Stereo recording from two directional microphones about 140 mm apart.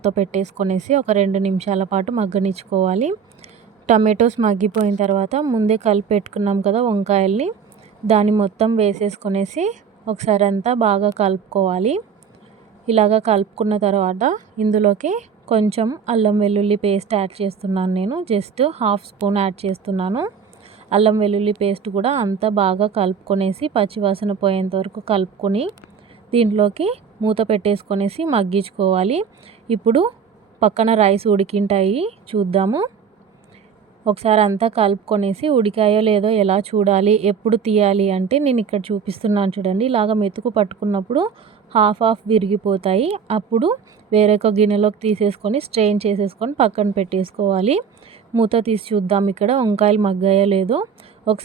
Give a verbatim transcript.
పెట్టేసుకొనేసి ఒక రెండు నిమిషాల పాటు మగ్గనిచ్చుకోవాలి. టమాటోస్ మగ్గిపోయిన తర్వాత ముందే కలిపి పెట్టుకున్నాం కదా వంకాయల్ని, దాన్ని మొత్తం వేసేసుకొనేసి ఒకసారి అంతా బాగా కలుపుకోవాలి. ఇలాగా కలుపుకున్న తర్వాత ఇందులోకి కొంచెం అల్లం వెల్లుల్లి పేస్ట్ యాడ్ చేస్తున్నాను. నేను జస్ట్ హాఫ్ స్పూన్ యాడ్ చేస్తున్నాను. అల్లం వెల్లుల్లి పేస్ట్ కూడా అంతా బాగా కలుపుకొనేసి పచ్చివాసన పోయేంత వరకు కలుపుకొని దీంట్లోకి మూత పెట్టేసుకొనేసి మగ్గించుకోవాలి. ఇప్పుడు పక్కన రైస్ ఉడికింటాయి చూద్దాము. ఒకసారి అంతా కలుపుకొనేసి ఉడికాయో లేదో ఎలా చూడాలి, ఎప్పుడు తీయాలి అంటే నేను ఇక్కడ చూపిస్తున్నాను చూడండి. ఇలాగ మెతుకు పట్టుకున్నప్పుడు హాఫ్ హాఫ్ విరిగిపోతాయి. అప్పుడు వేరొక గిన్నెలోకి తీసేసుకొని స్ట్రెయిన్ చేసేసుకొని పక్కన పెట్టేసుకోవాలి. మూత తీసి చూద్దాం ఇక్కడ వంకాయలు మగ్గాయో లేదో. ఒకసారి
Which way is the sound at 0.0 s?
55° right (ahead or behind).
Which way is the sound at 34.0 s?
40° right (ahead or behind).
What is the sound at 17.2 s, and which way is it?
A woman's voice, 45° right (ahead or behind).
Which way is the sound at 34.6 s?
45° right (ahead or behind).